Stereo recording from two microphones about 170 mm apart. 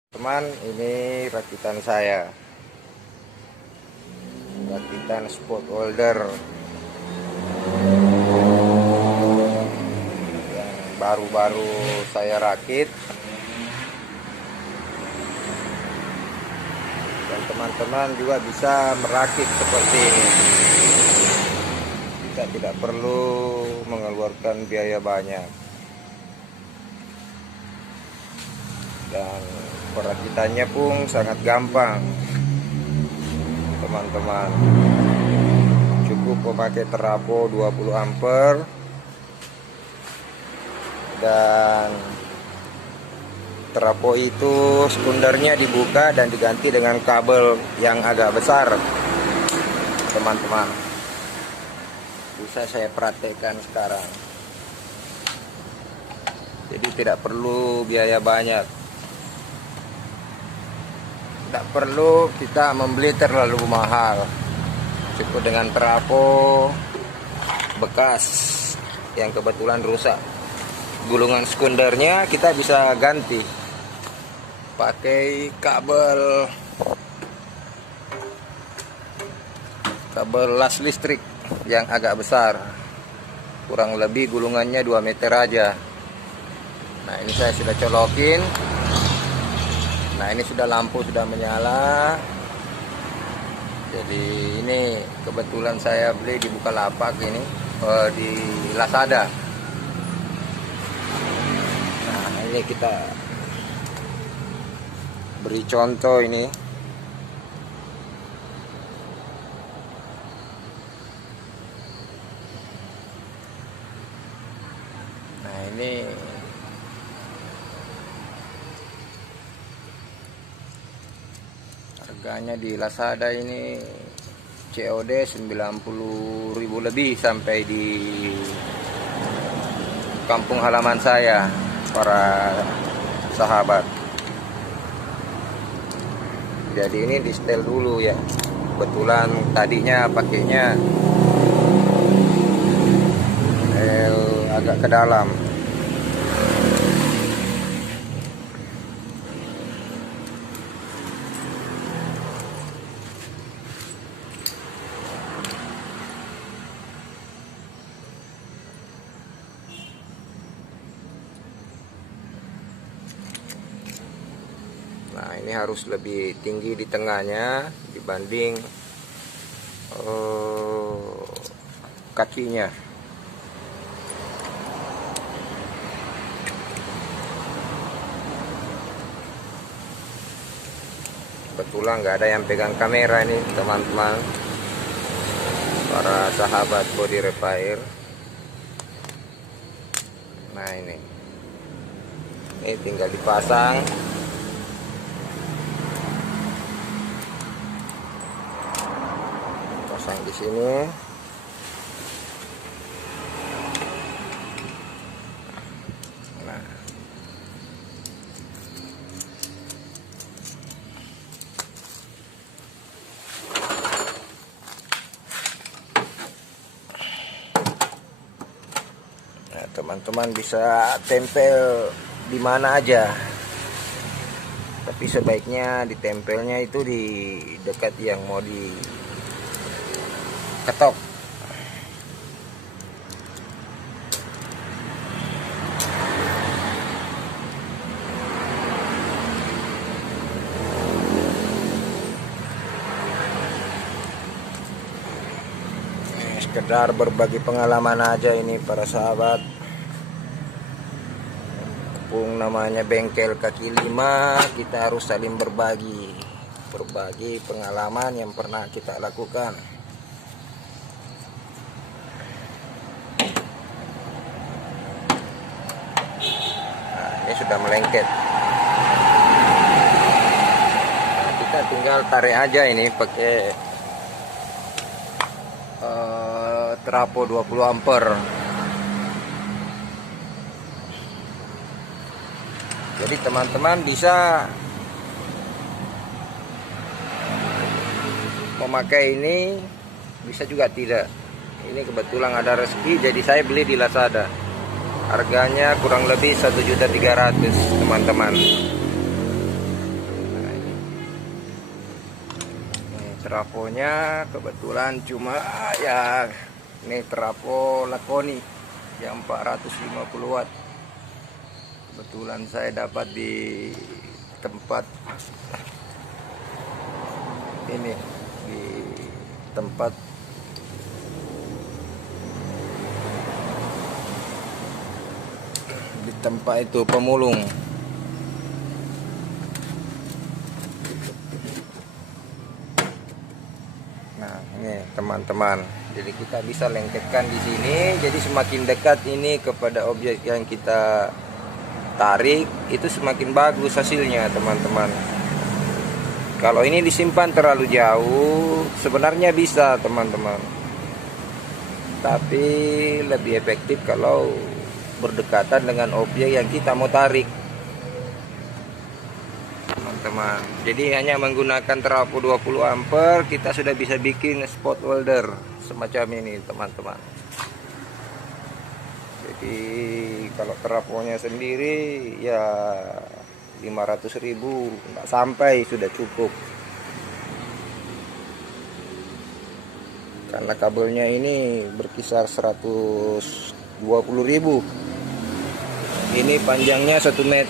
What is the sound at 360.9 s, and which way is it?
Speech, 5° right (ahead or behind).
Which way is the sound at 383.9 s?
20° right (ahead or behind).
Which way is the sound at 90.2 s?
20° left (ahead or behind).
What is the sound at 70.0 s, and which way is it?
Speech, 65° left (ahead or behind).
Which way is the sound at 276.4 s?
20° left (ahead or behind).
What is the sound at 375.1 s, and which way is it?
Speech, 10° right (ahead or behind).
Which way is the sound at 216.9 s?
35° left (ahead or behind).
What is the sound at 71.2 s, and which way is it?
Speech, 65° left (ahead or behind).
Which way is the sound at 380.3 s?
25° right (ahead or behind).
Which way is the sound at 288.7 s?
15° left (ahead or behind).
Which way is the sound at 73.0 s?
20° left (ahead or behind).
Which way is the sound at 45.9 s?
20° left (ahead or behind).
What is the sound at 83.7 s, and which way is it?
A man's voice, 20° left (ahead or behind).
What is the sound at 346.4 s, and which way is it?
Speech, centre (ahead or behind).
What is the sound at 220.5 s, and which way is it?
Speech, 15° left (ahead or behind).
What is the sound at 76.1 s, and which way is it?
Speech, 50° left (ahead or behind).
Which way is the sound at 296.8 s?
15° left (ahead or behind).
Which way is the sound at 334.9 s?
15° right (ahead or behind).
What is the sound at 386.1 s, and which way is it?
Speech, 35° right (ahead or behind).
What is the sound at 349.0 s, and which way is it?
Speech, 10° right (ahead or behind).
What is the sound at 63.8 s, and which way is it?
Speech, 20° left (ahead or behind).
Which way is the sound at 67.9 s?
40° left (ahead or behind).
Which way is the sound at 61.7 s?
15° left (ahead or behind).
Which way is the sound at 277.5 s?
20° left (ahead or behind).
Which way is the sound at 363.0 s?
Centre (ahead or behind).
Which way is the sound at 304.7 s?
10° left (ahead or behind).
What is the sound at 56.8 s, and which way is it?
Speech, 30° left (ahead or behind).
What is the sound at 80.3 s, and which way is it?
Speech, 40° left (ahead or behind).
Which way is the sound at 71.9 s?
40° left (ahead or behind).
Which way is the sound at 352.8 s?
15° right (ahead or behind).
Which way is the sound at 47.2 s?
35° left (ahead or behind).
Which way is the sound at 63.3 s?
10° left (ahead or behind).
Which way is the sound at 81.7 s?
20° left (ahead or behind).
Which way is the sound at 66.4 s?
50° left (ahead or behind).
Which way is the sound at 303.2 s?
Centre (ahead or behind).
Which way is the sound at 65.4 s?
35° left (ahead or behind).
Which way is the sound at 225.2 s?
15° left (ahead or behind).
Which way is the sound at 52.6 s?
30° left (ahead or behind).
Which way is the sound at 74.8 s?
90° left.